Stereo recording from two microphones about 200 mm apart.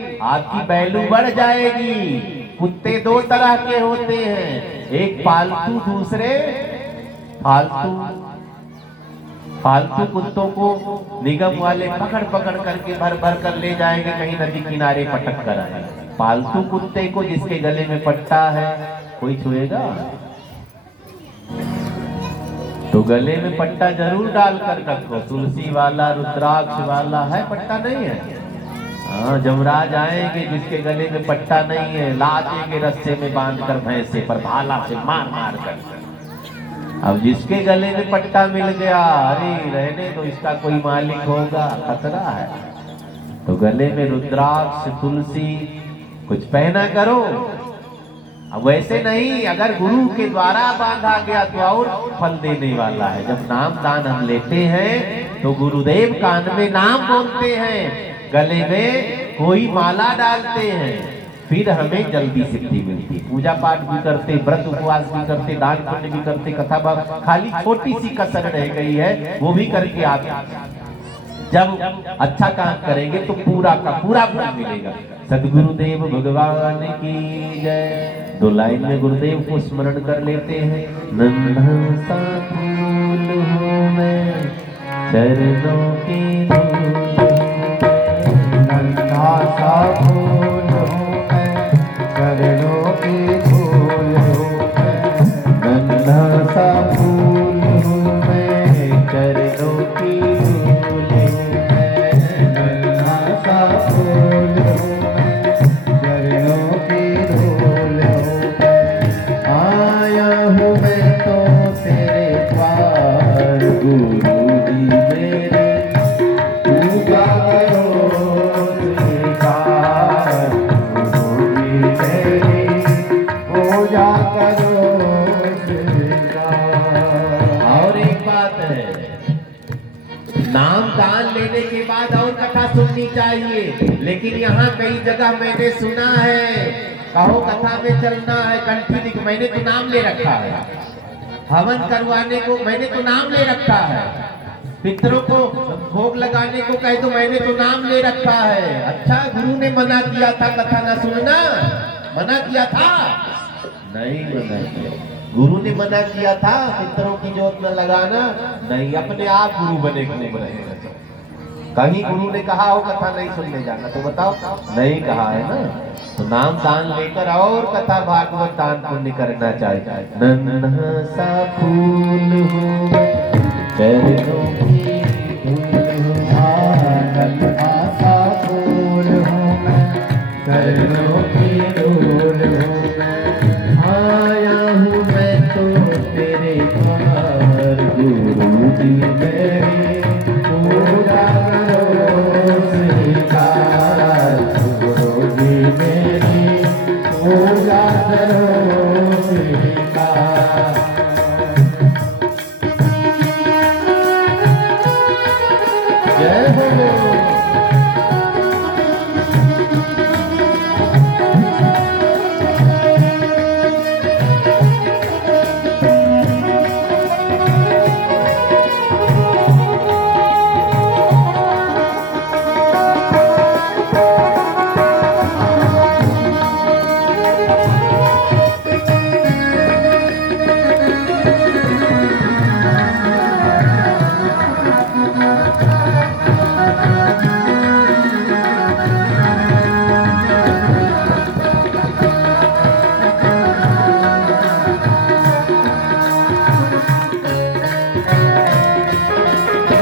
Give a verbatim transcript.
आपकी वैल्यू बढ़ जाएगी। कुत्ते दो तरह के होते हैं, एक पालतू, दूसरे फालतू। फालतू कुत्तों को निगम वाले पकड़ पकड़ करके भर भर कर ले जाएंगे, कहीं नदी किनारे पटक कर आए। पालतू कुत्ते को जिसके गले में पट्टा है कोई छुएगा? तो गले में पट्टा जरूर डालकर रखो। तुलसी वाला, रुद्राक्ष वाला है, पट्टा नहीं है। हाँ, जमराज आएंगे जिसके गले में पट्टा नहीं है, लादेंगे रस्से में बांधकर भैंसे पर भाला से मार मार कर। अब जिसके गले में पट्टा मिल गया, अरे रहने तो इसका कोई मालिक होगा, खतरा है। तो गले में रुद्राक्ष, तुलसी कुछ पहना करो। अब वैसे नहीं, अगर गुरु के द्वारा बांधा गया तो और फल देने वाला है। जब नाम दान हम लेते हैं तो गुरुदेव कान में नाम बोलते हैं, गले में कोई माला डालते हैं, फिर हमें जल्दी सिद्धि मिलती। पूजा पाठ भी करते, व्रत उपवास भी करते, दान पुण्य भी करते, कथा बात, खाली छोटी सी कसर रह गई है, वो भी करके आप जब अच्छा काम करेंगे तो पूरा का पूरा फल मिलेगा। सदगुरुदेव भगवान की जय। दो लाइन में गुरुदेव को स्मरण कर लेते हैं। नन्हा सा फूल हूँ मैं, चरणों की धूल, नन्हा सा फूल हूँ मैं, चरणों की धूल हूँ मैं, नन्हा सा फूल हूँ मैं, चरणों की धूल हूँ मैं, नन्हा सा फूल हूँ मैं, चरणों की धूल हूँ मैं। आया हूँ मैं तो तेरे द्वार, गुरु जी मेरे पूजा करो स्वीकार, गुरु जी मेरी पूजा करो स्वीकार। और एक बात है, नाम दान लेने के बाद और कथा सुननी चाहिए, लेकिन यहाँ कई जगह मैंने सुना है, कहो कथा में चलना है, कंठी दिख, मैंने तो नाम ले रखा है, हवन करवाने को मैंने तो नाम ले रखा है, पितरों को भोग लगाने को कहे तो मैंने तो नाम ले रखा है। अच्छा, गुरु ने मना किया था कथा ना सुनना, मना किया था? नहीं मना किया। गुरु ने मना किया था पितरों की जोत न लगाना? नहीं, अपने आप गुरु बने घूम रहे। कहीं गुरु ने कहा हो कथा नहीं सुनने जाना तो बताओ? नहीं कहा है ना। तो नाम दान लेकर और कथा भागवत दान पुण्य करना चाहिए। नन्हा सा फूल हूँ चरणों की धूल हूँ, नन्हा सा फूल हूँ मैं, चरणों की धूल हूँ मैं। आया हूँ मैं तो तेरे द्वार, गुरु जी मेरी पूजा करो स्वीकार, गुरु जी मेरी पूजा करो स्वीकार। जय हो।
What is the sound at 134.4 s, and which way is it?
Speech, 55° right (ahead or behind).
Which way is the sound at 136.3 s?
55° right (ahead or behind).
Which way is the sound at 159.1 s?
25° right (ahead or behind).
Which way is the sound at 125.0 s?
50° right (ahead or behind).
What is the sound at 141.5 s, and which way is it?
A man's voice, 55° right (ahead or behind).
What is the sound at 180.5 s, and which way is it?
Tabla, 55° right (ahead or behind).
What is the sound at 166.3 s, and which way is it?
A man's voice, 25° right (ahead or behind).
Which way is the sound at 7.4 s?
10° left (ahead or behind).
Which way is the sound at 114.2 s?
50° left (ahead or behind).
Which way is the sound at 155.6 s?
40° right (ahead or behind).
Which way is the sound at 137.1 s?
55° right (ahead or behind).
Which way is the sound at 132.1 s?
50° right (ahead or behind).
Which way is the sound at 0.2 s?
10° left (ahead or behind).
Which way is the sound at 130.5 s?
50° right (ahead or behind).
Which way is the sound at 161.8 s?
20° right (ahead or behind).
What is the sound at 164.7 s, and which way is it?
A man's voice, 20° right (ahead or behind).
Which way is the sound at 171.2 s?
20° right (ahead or behind).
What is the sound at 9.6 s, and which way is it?
A man's voice, 10° left (ahead or behind).